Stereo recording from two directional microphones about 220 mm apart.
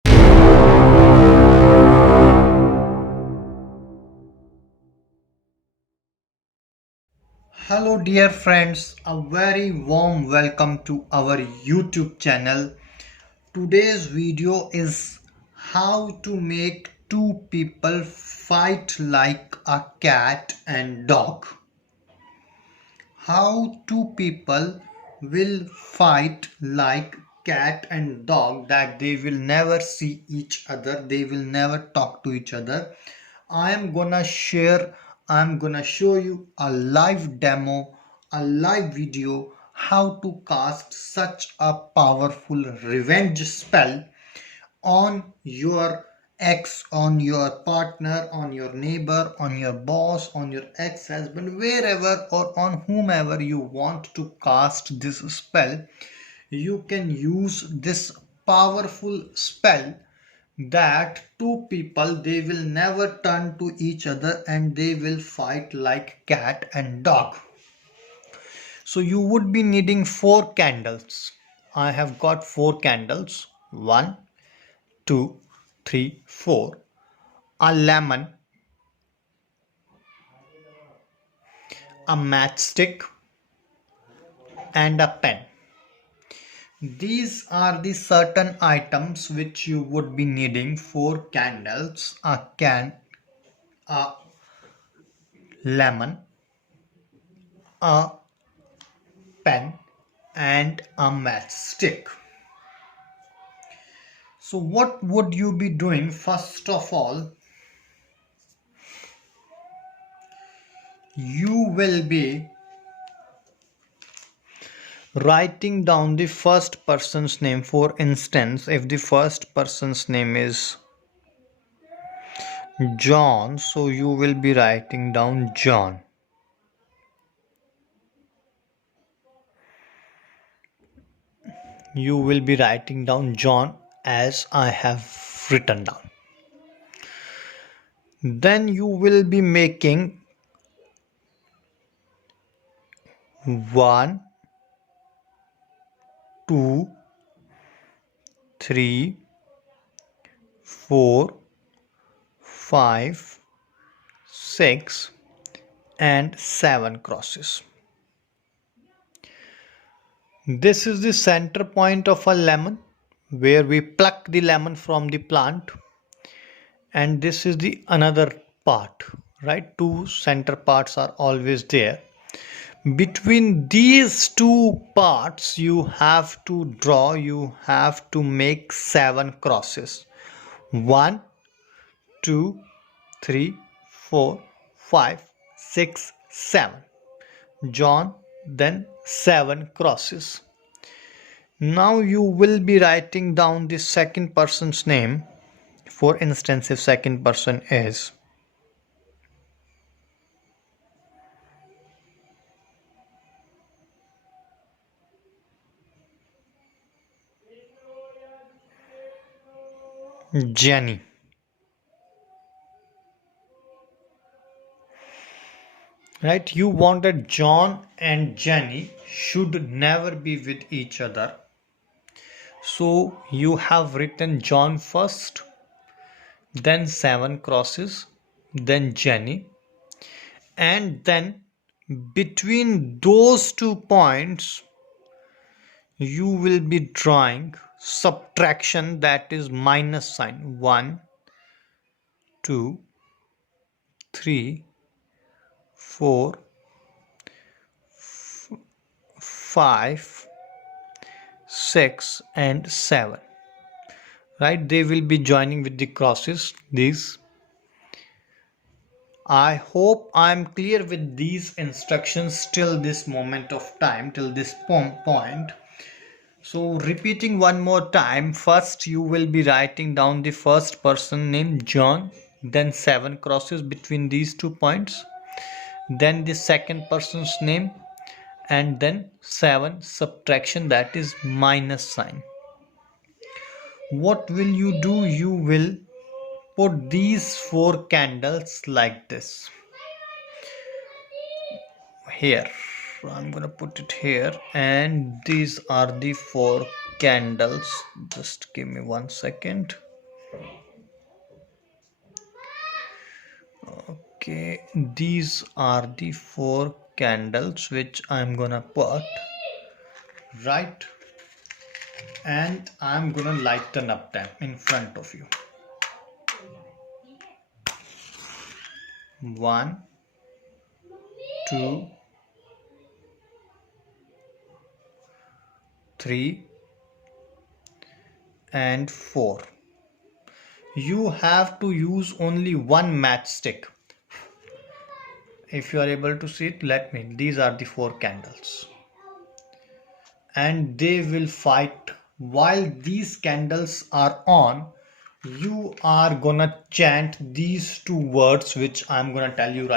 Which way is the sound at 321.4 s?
45° left (ahead or behind).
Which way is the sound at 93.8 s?
45° left (ahead or behind).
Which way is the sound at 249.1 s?
50° left (ahead or behind).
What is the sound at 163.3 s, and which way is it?
Speech, 40° left (ahead or behind).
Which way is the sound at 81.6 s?
45° left (ahead or behind).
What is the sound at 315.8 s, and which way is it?
Clapping, 40° left (ahead or behind).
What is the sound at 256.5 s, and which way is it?
Speech, 40° left (ahead or behind).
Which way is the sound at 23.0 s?
50° left (ahead or behind).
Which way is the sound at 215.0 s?
40° left (ahead or behind).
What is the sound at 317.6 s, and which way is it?
Finger snapping, 30° left (ahead or behind).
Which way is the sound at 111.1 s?
55° left (ahead or behind).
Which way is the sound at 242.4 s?
50° left (ahead or behind).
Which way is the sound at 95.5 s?
55° left (ahead or behind).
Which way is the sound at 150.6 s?
45° left (ahead or behind).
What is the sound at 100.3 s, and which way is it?
Speech, 45° left (ahead or behind).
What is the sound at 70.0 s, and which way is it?
Speech, 50° left (ahead or behind).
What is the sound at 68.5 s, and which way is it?
Speech, 50° left (ahead or behind).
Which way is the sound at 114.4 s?
35° left (ahead or behind).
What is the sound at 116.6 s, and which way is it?
Speech, 45° left (ahead or behind).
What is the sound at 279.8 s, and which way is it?
Speech, 45° left (ahead or behind).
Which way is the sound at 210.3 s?
50° left (ahead or behind).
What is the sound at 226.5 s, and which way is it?
Speech, 45° left (ahead or behind).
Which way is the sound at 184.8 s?
45° left (ahead or behind).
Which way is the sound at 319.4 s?
45° left (ahead or behind).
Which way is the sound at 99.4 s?
40° left (ahead or behind).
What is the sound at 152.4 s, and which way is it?
Speech, 45° left (ahead or behind).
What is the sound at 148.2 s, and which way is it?
Clicking, 50° left (ahead or behind).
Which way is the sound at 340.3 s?
40° left (ahead or behind).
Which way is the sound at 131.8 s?
40° left (ahead or behind).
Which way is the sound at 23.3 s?
50° left (ahead or behind).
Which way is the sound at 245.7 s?
50° left (ahead or behind).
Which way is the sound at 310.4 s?
40° left (ahead or behind).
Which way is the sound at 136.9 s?
40° left (ahead or behind).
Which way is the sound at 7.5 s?
45° left (ahead or behind).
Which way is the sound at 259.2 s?
45° left (ahead or behind).